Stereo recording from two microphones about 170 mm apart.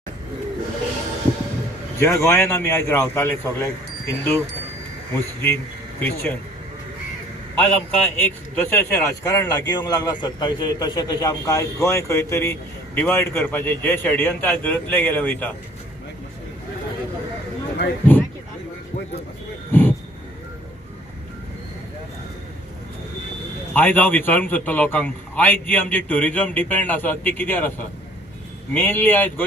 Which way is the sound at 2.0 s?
15° left (ahead or behind).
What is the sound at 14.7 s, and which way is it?
A man's voice, 10° left (ahead or behind).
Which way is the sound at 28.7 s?
10° left (ahead or behind).